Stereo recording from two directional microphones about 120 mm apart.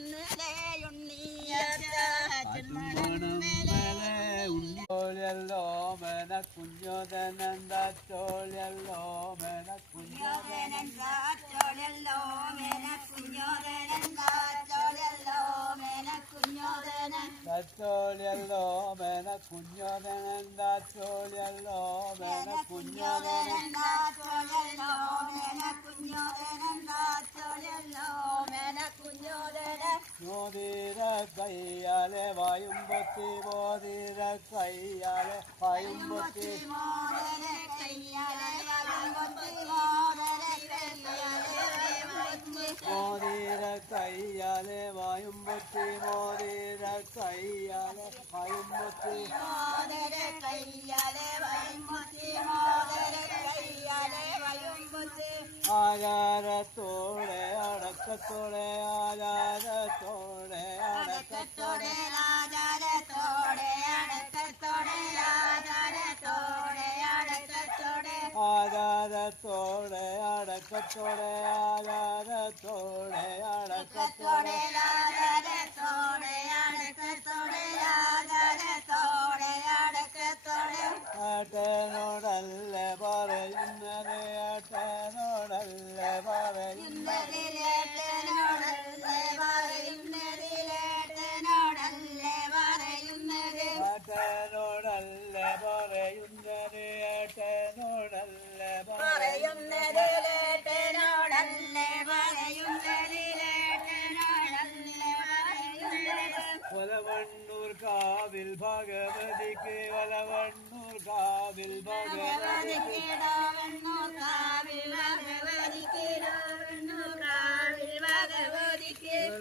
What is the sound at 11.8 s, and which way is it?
Speech, 65° right (ahead or behind).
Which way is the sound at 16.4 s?
20° left (ahead or behind).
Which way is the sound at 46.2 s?
40° left (ahead or behind).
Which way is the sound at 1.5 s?
Centre (ahead or behind).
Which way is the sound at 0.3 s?
5° right (ahead or behind).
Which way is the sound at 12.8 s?
70° right (ahead or behind).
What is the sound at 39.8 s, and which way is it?
Music, 30° right (ahead or behind).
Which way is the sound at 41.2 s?
35° right (ahead or behind).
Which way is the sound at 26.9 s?
20° right (ahead or behind).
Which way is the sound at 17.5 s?
35° left (ahead or behind).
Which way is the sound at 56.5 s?
35° left (ahead or behind).